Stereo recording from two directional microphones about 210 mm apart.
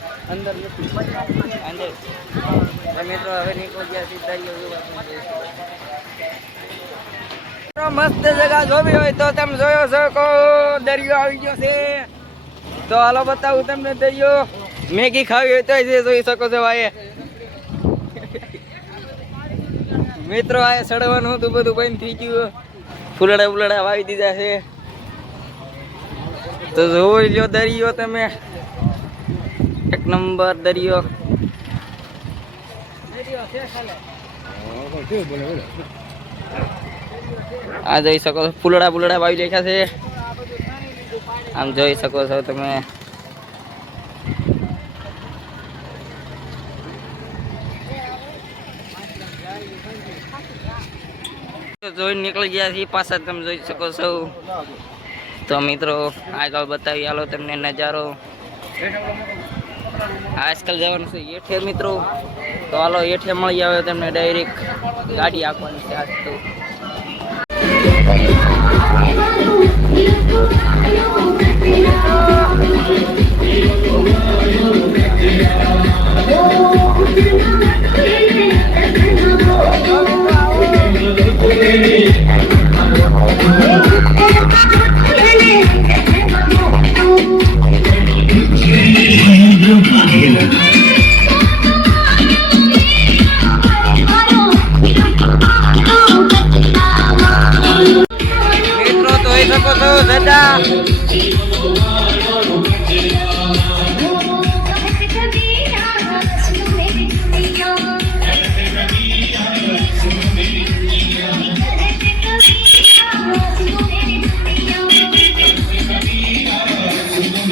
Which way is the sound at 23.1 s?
Centre (ahead or behind).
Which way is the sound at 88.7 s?
45° left (ahead or behind).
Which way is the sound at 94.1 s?
10° left (ahead or behind).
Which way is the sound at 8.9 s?
Centre (ahead or behind).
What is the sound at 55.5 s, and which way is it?
Speech, 5° left (ahead or behind).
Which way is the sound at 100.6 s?
50° right (ahead or behind).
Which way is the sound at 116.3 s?
20° right (ahead or behind).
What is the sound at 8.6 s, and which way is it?
Speech, 20° right (ahead or behind).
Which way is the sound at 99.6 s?
15° left (ahead or behind).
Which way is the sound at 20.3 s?
Centre (ahead or behind).